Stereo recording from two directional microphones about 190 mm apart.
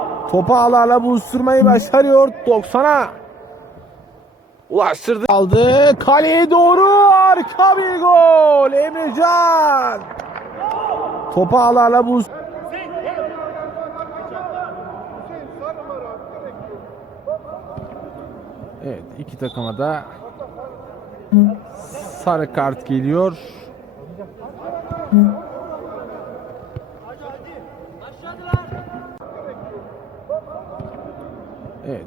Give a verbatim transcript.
Topu ağlarla buluşturmayı başarıyor. doksana ulaştırdı. Aldı. Kaleye doğru. Arka bir gol. Emrecan. Topu ağlarla buluşturmayı. Evet, iki takıma da sarı kart geliyor. Evet,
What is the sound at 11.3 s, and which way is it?
Speech, 15° left (ahead or behind).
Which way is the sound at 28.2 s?
25° left (ahead or behind).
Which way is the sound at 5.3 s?
25° left (ahead or behind).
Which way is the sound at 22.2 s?
Centre (ahead or behind).